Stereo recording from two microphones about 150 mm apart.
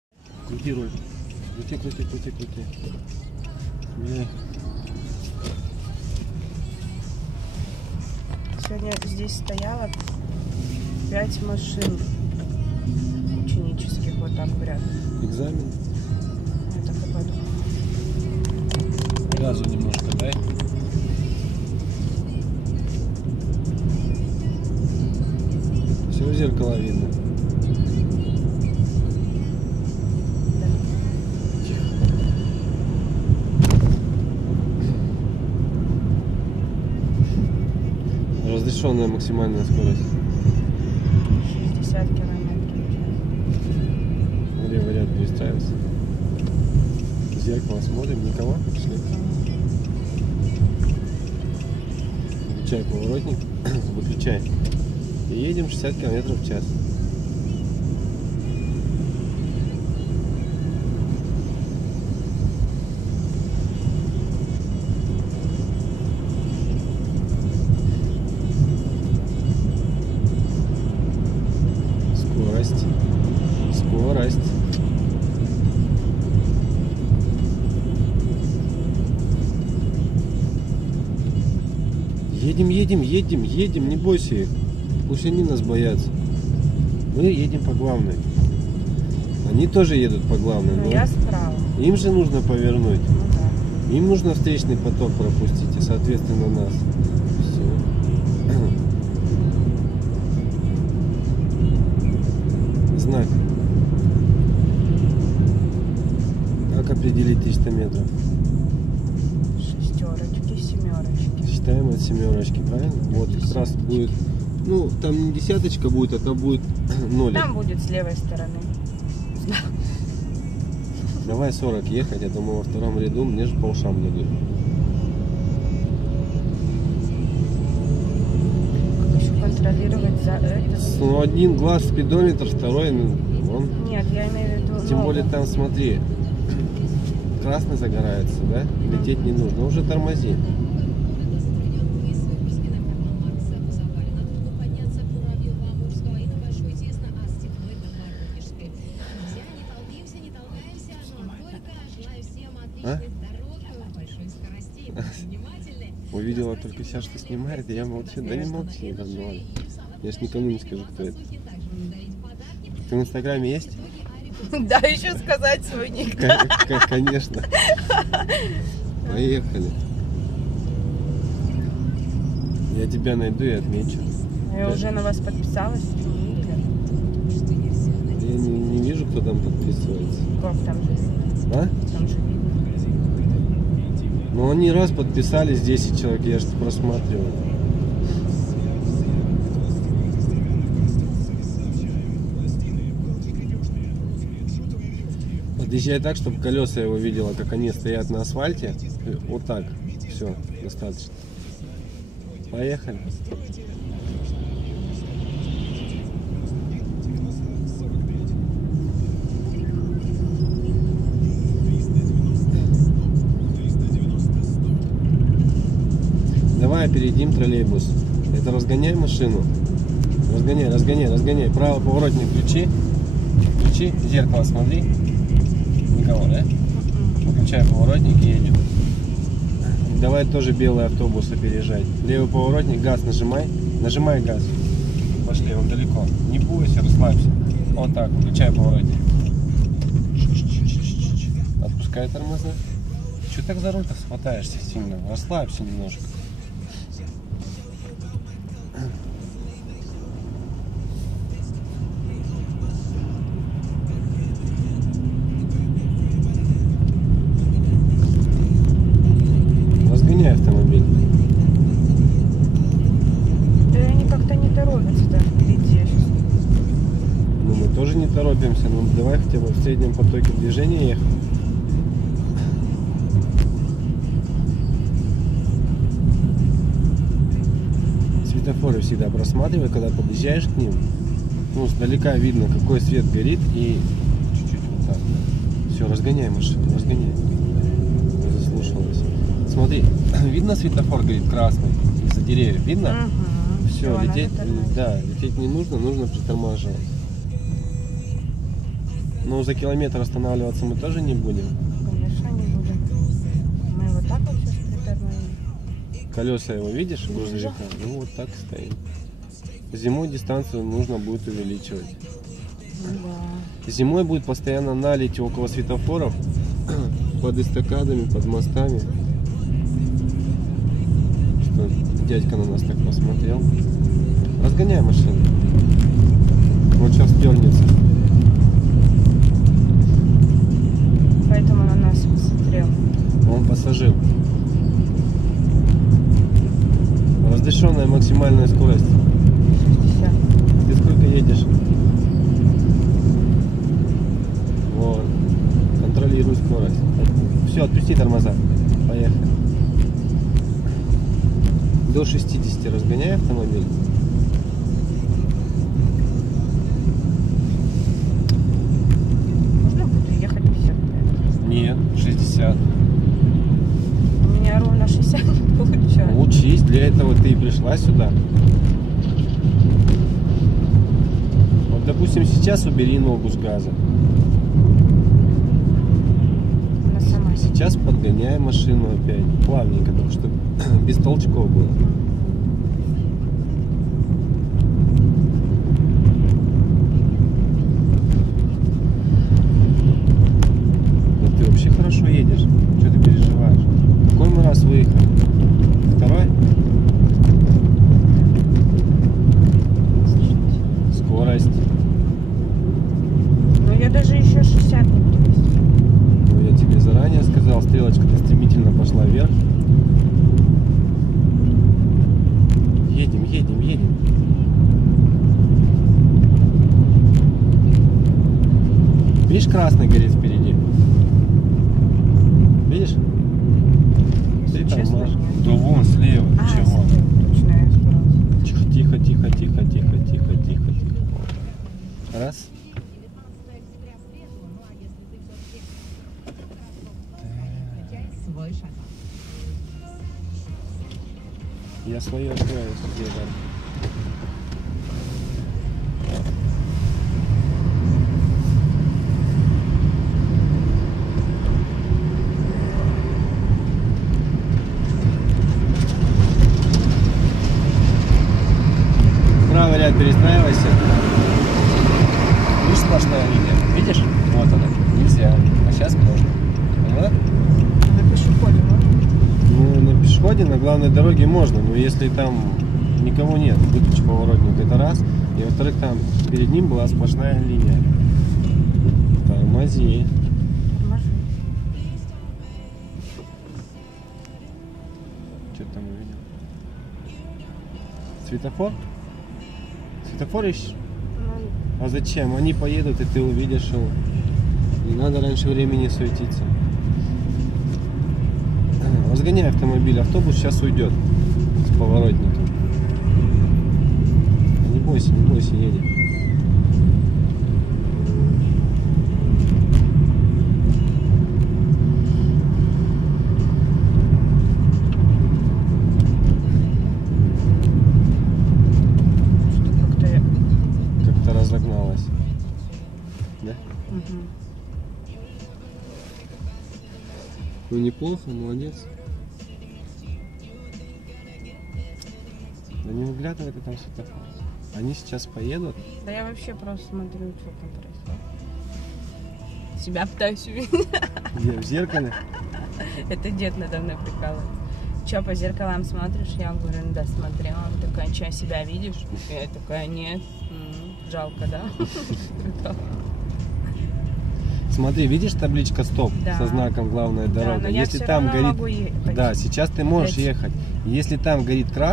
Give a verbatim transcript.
Крути руль. Крути, крути, крути, крути. Смелее. Сегодня здесь стояло пять машин ученических, вот так в ряд. Экзамен? Я так и пойду. Газу немножко дай. Все в зеркало видно. Да. Тихо. Разрешенная максимальная скорость. шестьдесят километров в час. Левый ряд перестраивается. В зеркало смотрим, никого вслед. Выключай поворотник, выключай. И едем шестьдесят километров в час. Скорость. Скорость. Едем, едем, едем, едем, не бойся их. Пусть они нас боятся. Мы едем по главной. Они тоже едут по главной. Но я справа. Им же нужно повернуть. Ну, да. Им нужно встречный поток пропустить и, соответственно, нас. Все. Знак. Как определить триста метров? Шестерочки, семерочки. Считаем от семерочки, правильно? Вот как раз будет. Ну, там не десяточка будет, а там будет ноль. Там будет с левой стороны. Давай сорок ехать, а то мы во втором ряду, мне же по ушам дадут. Как еще контролировать за это? Ну, один глаз спидометр, второй, ну, вон. Нет, я имею в виду... Тем более там, смотри, красный загорается, да? Лететь не нужно, уже тормози. А? Увидела только сейчас, что снимает, и я молчу. Да не молчи, да, ну, я ж никому не скажу, кто это. Ты в Инстаграме есть? Да, еще сказать свой ник. Конечно. Поехали. Я тебя найду и отмечу. Я уже на вас подписалась. Я не, не вижу, кто там подписывается. Как там же? А? Там же видно. Ну они раз подписались, десять человек, я же просматриваю. Подъезжай так, чтобы колеса его видела, как они стоят на асфальте. Вот так. Все, достаточно. Поехали. Давай опередим троллейбус. Это разгоняй машину. Разгоняй, разгоняй, разгоняй. Правый поворотник включи. Включи. В зеркало смотри. Никого, да? Выключай поворотник и едем. Давай тоже белый автобус опережать. Левый поворотник, газ нажимай. Нажимай газ. Пошли, он далеко. Не бойся, расслабься. Вот так, выключай поворотник. Отпускай тормоза. Чего так за руль-то хватаешься сильно? Расслабься немножко. Разгоняй автомобиль. Да они как-то не торопятся так впереди. Ну мы тоже не торопимся, но давай хотя бы в среднем потоке движения ехать. Светофоры всегда просматривай, когда подъезжаешь к ним. Ну, сдалека видно, какой свет горит, и чуть-чуть вот так. Все, разгоняй машину, разгоняй. Заслушалась. Смотри, видно, светофор горит красный из-за деревьев, видно? Угу. Все, лететь, да, лететь не нужно, нужно притормаживать. Ну, за километр останавливаться мы тоже не будем. Конечно, не будем. Мы вот так вот сейчас притормозим. Колеса его видишь, грузовика? Да. Ну, вот так стоим. Зимой дистанцию нужно будет увеличивать. Да. Зимой будет постоянно налить около светофоров, под эстакадами, под мостами. Что дядька на нас так посмотрел. Разгоняй машину. Вот сейчас дернется. Поэтому на нас посмотрел. Он пассажир. Разрешенная максимальная скорость. шестьдесят. Ты сколько едешь? Вот. Контролируй скорость. Все, отпусти тормоза. Поехали. До шестидесяти разгоняй автомобиль. Можно будет ехать пятьдесят пять? Нет, шестьдесят. У меня ровно шестьдесят не получается. Учись, для этого ты и пришла сюда. Вот, допустим, сейчас убери ногу с газа. Она сама. Сейчас подгоняй машину опять. Плавненько, так что без толчков было. Да ты вообще хорошо едешь. Что ты переживаешь? Какой мы раз выехали? Второй? Скорость. Ну я даже еще шестьдесят не привезла. Ну я тебе заранее сказал, стрелочка-то стремительно пошла вверх. Едем, едем, едем. Видишь, красный горит впереди? Видишь? Честно, да вон слева. А, чего? Точно, я тихо, тихо, тихо, тихо, тихо, тихо, тихо, тихо. Раз. Я свое открою, где там. Правый ряд перестраивайся. Видишь, сплошная линия? Видишь? Вот она. Нельзя. А сейчас можно. Поняла? На пешеходе можно? Ну, на пешеходе, на главной дороге можно, но если там никого нет, выключи поворотник, это раз. И во-вторых, там перед ним была сплошная линия. Тормози. Что там увидел? Светофор? Светофор ищешь? А зачем? Они поедут, и ты увидишь его. Не надо раньше времени суетиться. Разгоняй автомобиль, автобус сейчас уйдет с поворотником. Не бойся, не бойся, едем. Как-то разогналась. Да? Угу. Ну неплохо, молодец. Да не выглядывай это там светофор. Они сейчас поедут. Да я вообще просто смотрю, что там происходит. Себя пытаюсь увидеть. Где, в зеркале? Это дед надо мной прикалывается. Че, по зеркалам смотришь? Я говорю, ну да, смотрела. Он такая, че, себя видишь? Я такая, нет. М-м, жалко, да? Смотри, видишь табличка стоп, да, со знаком главная дорога? Да, если там горит, да, сейчас ты можешь ехать. Если там горит красный,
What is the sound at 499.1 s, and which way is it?
Speech, 30° right (ahead or behind).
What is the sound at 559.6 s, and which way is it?
Speech, 25° right (ahead or behind).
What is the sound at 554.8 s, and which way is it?
Speech, 30° right (ahead or behind).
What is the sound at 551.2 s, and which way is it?
Speech, 25° left (ahead or behind).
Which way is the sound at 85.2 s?
30° right (ahead or behind).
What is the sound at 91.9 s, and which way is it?
Speech, 30° right (ahead or behind).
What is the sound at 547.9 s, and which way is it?
Speech, 20° left (ahead or behind).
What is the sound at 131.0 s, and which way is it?
Speech, 25° right (ahead or behind).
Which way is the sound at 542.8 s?
15° left (ahead or behind).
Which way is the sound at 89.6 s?
30° right (ahead or behind).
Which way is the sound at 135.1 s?
20° right (ahead or behind).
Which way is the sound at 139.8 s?
30° right (ahead or behind).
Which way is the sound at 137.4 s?
30° right (ahead or behind).